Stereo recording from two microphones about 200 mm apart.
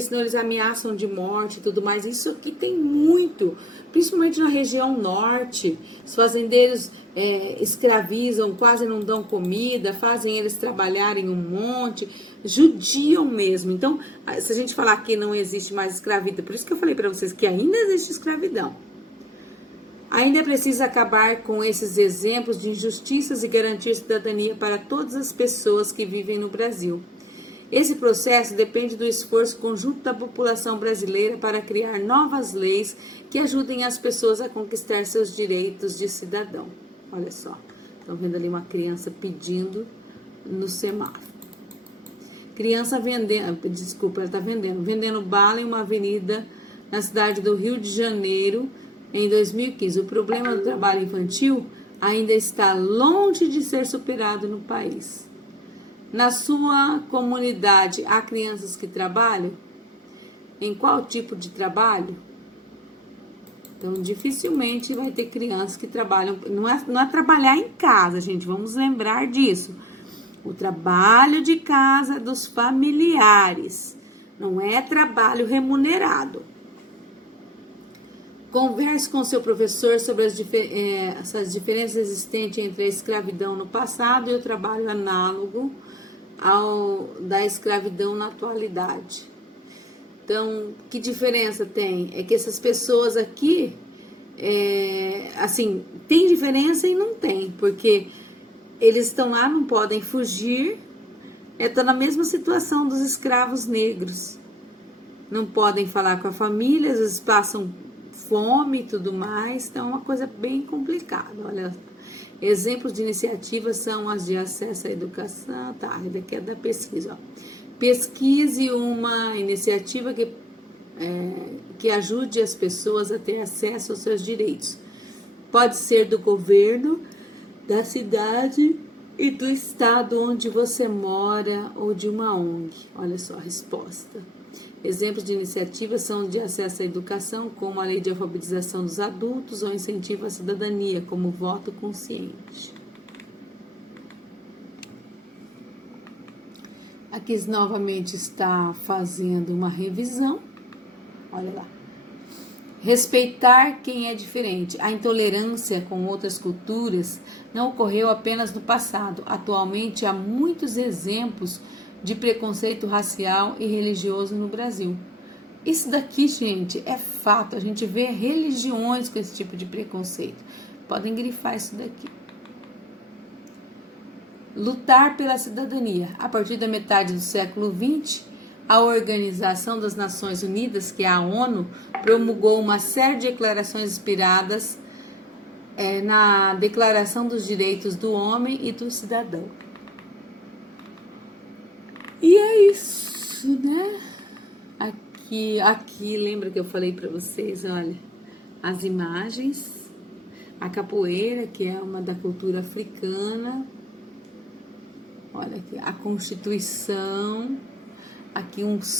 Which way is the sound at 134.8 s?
20° right (ahead or behind).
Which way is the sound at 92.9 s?
15° right (ahead or behind).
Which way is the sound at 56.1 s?
20° right (ahead or behind).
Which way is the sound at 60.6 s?
20° right (ahead or behind).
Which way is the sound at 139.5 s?
20° right (ahead or behind).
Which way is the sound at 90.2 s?
15° right (ahead or behind).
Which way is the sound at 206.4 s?
15° right (ahead or behind).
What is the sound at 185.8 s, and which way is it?
A woman's voice, 15° right (ahead or behind).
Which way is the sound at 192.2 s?
20° right (ahead or behind).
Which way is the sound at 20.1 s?
15° right (ahead or behind).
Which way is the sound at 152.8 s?
20° right (ahead or behind).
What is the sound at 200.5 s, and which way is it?
Speech, 10° right (ahead or behind).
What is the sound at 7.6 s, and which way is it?
A woman's voice, 20° right (ahead or behind).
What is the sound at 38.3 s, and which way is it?
Speech, 15° right (ahead or behind).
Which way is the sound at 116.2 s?
15° right (ahead or behind).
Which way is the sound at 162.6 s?
20° right (ahead or behind).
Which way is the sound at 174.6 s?
15° right (ahead or behind).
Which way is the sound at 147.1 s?
20° right (ahead or behind).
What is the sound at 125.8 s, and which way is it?
A woman's voice, 20° right (ahead or behind).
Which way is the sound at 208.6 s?
15° right (ahead or behind).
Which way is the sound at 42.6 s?
15° right (ahead or behind).